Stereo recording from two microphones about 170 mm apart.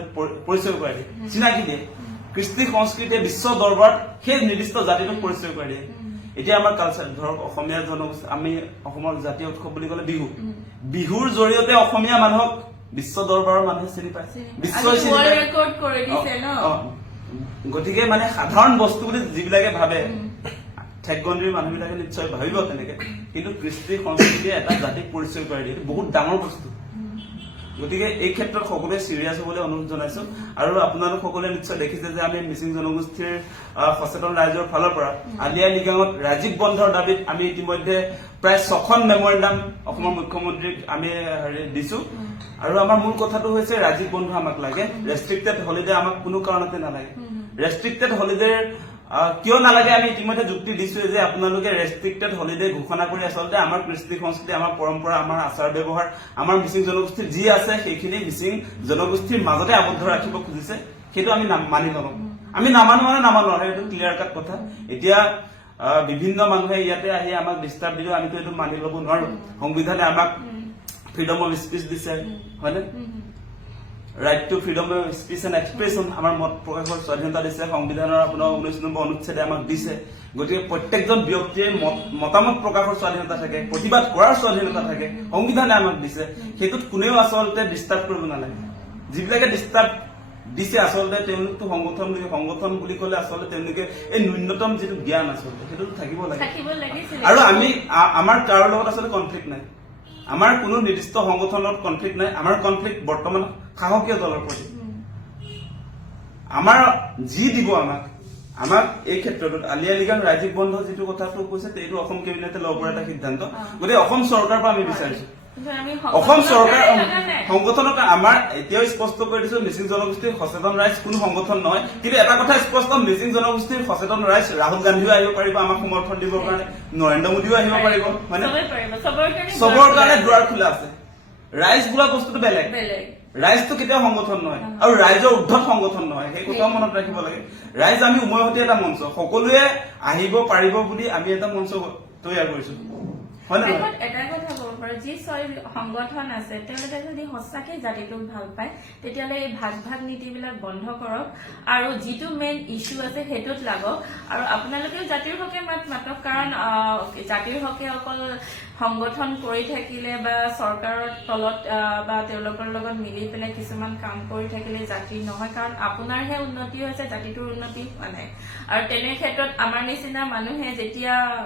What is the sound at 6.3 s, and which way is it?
A man's voice, 20° right (ahead or behind).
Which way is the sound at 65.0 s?
20° right (ahead or behind).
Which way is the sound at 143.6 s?
15° left (ahead or behind).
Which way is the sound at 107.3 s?
20° right (ahead or behind).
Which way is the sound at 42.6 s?
20° right (ahead or behind).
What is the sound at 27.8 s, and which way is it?
A man's voice, 15° right (ahead or behind).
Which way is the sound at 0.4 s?
15° right (ahead or behind).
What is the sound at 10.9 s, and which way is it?
A man's voice, 15° right (ahead or behind).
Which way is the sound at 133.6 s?
20° right (ahead or behind).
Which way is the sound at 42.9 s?
20° right (ahead or behind).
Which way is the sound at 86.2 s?
20° right (ahead or behind).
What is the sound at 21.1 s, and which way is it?
A man's voice, 15° right (ahead or behind).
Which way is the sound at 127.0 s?
20° right (ahead or behind).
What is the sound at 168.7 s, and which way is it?
A woman's voice, 15° left (ahead or behind).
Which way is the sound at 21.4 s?
15° right (ahead or behind).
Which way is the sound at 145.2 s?
15° left (ahead or behind).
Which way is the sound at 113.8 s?
20° right (ahead or behind).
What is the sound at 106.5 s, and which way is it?
A man's voice, 20° right (ahead or behind).